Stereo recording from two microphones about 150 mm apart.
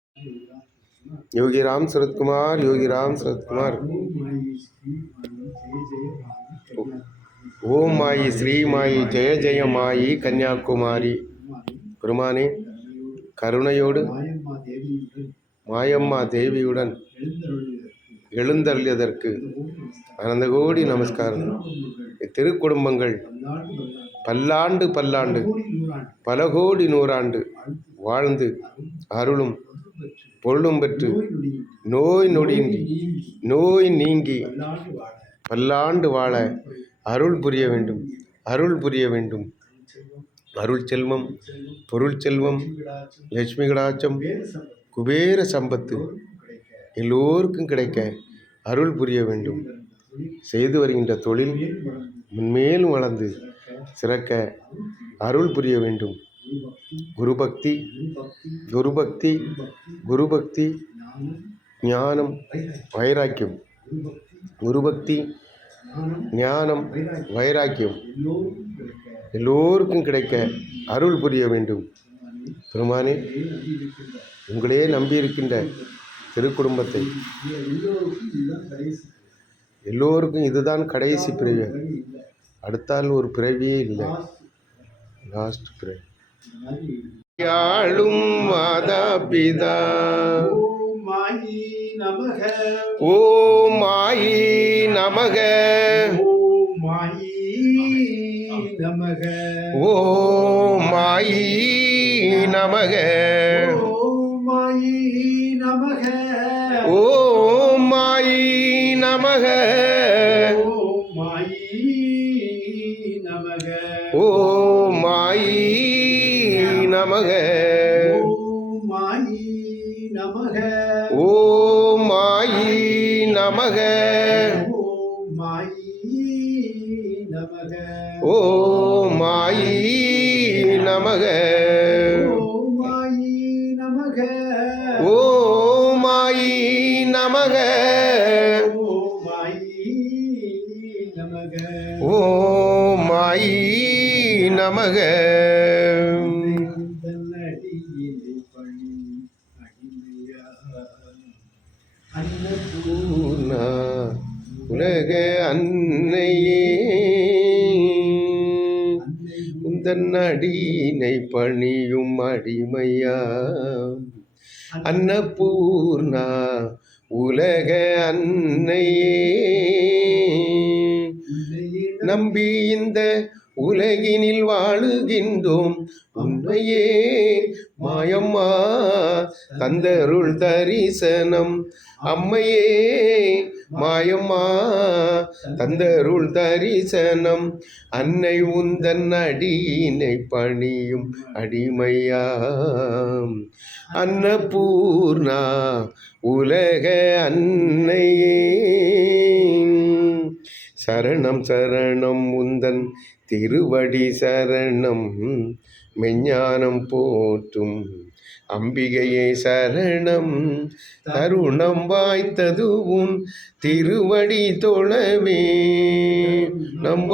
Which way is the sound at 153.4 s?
5° left (ahead or behind).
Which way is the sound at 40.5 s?
5° left (ahead or behind).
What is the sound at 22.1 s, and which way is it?
Speech, 20° left (ahead or behind).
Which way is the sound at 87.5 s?
5° left (ahead or behind).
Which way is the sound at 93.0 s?
10° left (ahead or behind).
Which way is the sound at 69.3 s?
20° left (ahead or behind).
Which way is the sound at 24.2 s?
20° left (ahead or behind).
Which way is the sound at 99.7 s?
Centre (ahead or behind).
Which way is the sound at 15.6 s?
20° left (ahead or behind).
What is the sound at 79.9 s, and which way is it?
Speech, 20° left (ahead or behind).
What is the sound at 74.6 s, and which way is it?
Speech, 20° left (ahead or behind).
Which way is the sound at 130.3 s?
5° left (ahead or behind).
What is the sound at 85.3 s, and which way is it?
Speech, 20° left (ahead or behind).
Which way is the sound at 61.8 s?
20° left (ahead or behind).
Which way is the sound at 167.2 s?
5° left (ahead or behind).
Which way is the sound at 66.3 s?
20° left (ahead or behind).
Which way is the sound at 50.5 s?
15° left (ahead or behind).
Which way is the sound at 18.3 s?
20° left (ahead or behind).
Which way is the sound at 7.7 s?
20° left (ahead or behind).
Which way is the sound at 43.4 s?
Centre (ahead or behind).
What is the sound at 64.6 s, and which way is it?
A man's voice, 20° left (ahead or behind).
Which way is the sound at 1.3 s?
15° left (ahead or behind).